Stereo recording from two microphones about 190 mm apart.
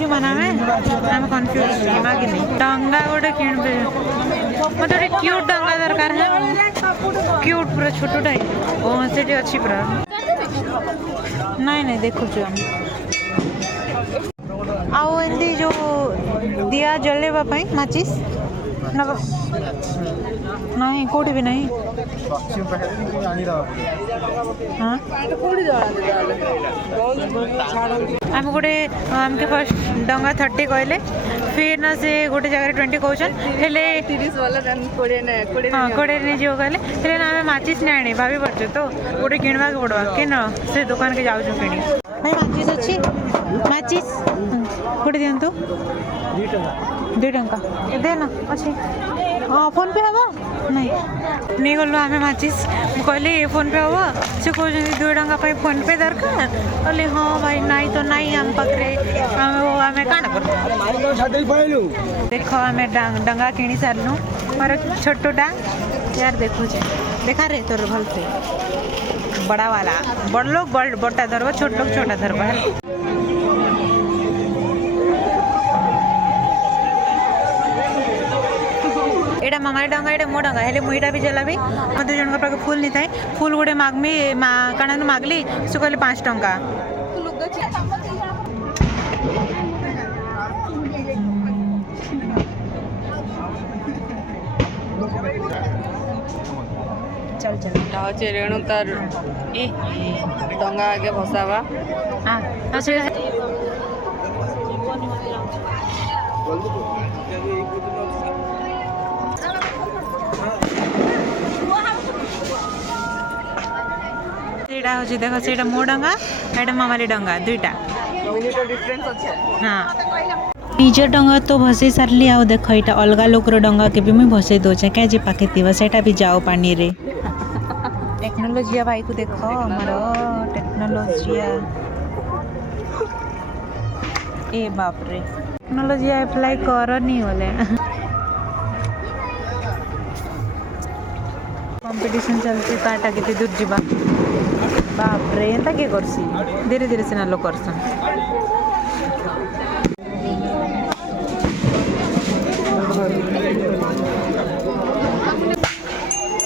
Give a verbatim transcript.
बनावे हम कंफ्यूज किमा कि नहीं डंगा गोटे किणबे मते गोटे क्यूट डंगा दरकार है क्यूट पूरा छोटटा ओ सेठी अछि पूरा नहीं नहीं देखु छु हम आओ एंदी जो दिया जलेबा पई माचिस ना नहीं कोठी भी नहीं हाँ आम गोटे आमके फर्स्ट डंगा थर्टी कहले फिर ना से गोटे जगह ट्वेंटी कहन हेले तीस वाला हाँ कोड़े नहीं जो कहले हेले ना आम माचिस नहीं आनी भाभी पार्छ तो गोटे किणवा पड़वा कि न से दुकान के जाऊँ किणी भाई माचिस अच्छी माचिस गोटे दिंतु दुई टंका देना अच्छी हाँ फोन पे हवा नहीं नहीं गलु आम माचिस कहली फोन पे हवा से कहते दुई टंका फोन पे दरकार कहली हाँ भाई नाई तो नाई आम पाखे आम काण कर देख आम डंगा किणी सारू मोर छोटा यार देखु देखा रे तोर भल से बड़ा वाला बड़ लोग बड़ा धरब छोट लोग छोटा धरब है एटा मामा डंगा एटा मो डंगा हेले मुईटा भी चलाबी हम दु जन पाखे फूल नहीं थाए फूल गोटे मागमी काना मागली से कहले पाँच टंका चल चल हচ্ছে रेणु तार ए डंगा आगे भसावा हां अच्छा हूँ देख से मो डंगा एटा मामाली डंगा दुईटा हाँ निज डंगा तो भसई सारे आ देख यहाँ अलग लोकर डंगा के भी मुझे भसई दौचे क्या पाखे थी सेटा भी जाओ पानी रे टेक्नोलोजिया भाई को देख हमार टेक्नोलोजिया ए बाप रे टेक्नोलोजिया अप्लाई करनी बोले कंपटीशन चलती काटा के दूर जीवा बाप रे एंता के करसी धीरे धीरे सिना लोग करसन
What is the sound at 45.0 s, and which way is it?
A man's voice, 60° left (ahead or behind).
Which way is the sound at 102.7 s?
5° left (ahead or behind).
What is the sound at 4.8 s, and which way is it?
Speech, 5° left (ahead or behind).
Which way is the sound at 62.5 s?
5° right (ahead or behind).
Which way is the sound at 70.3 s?
Centre (ahead or behind).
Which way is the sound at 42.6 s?
50° left (ahead or behind).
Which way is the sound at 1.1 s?
5° right (ahead or behind).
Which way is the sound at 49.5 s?
20° left (ahead or behind).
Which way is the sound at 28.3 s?
5° left (ahead or behind).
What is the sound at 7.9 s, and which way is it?
Speech, 20° left (ahead or behind).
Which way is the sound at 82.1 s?
15° left (ahead or behind).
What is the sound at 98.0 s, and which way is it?
Speech, 5° left (ahead or behind).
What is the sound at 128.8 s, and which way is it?
Speech, 5° left (ahead or behind).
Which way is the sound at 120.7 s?
40° left (ahead or behind).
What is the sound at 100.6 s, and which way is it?
Speech, 5° left (ahead or behind).